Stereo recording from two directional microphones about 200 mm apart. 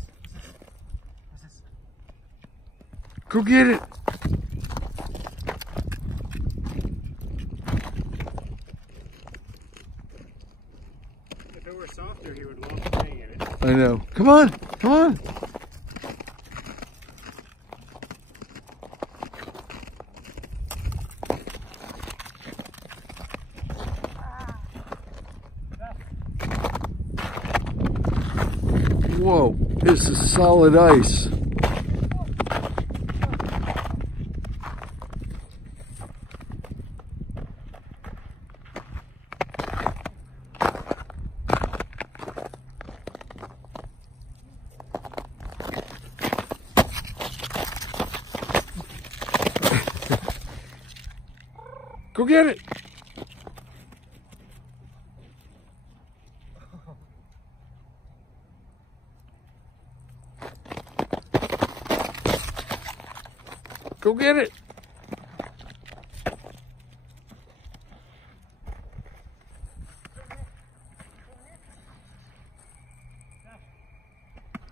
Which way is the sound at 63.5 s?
15° right (ahead or behind).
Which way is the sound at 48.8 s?
5° left (ahead or behind).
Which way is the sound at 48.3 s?
Centre (ahead or behind).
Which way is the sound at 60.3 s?
Centre (ahead or behind).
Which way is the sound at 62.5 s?
5° left (ahead or behind).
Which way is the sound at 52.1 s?
5° right (ahead or behind).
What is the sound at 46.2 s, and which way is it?
Walk, 5° right (ahead or behind).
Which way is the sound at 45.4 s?
15° right (ahead or behind).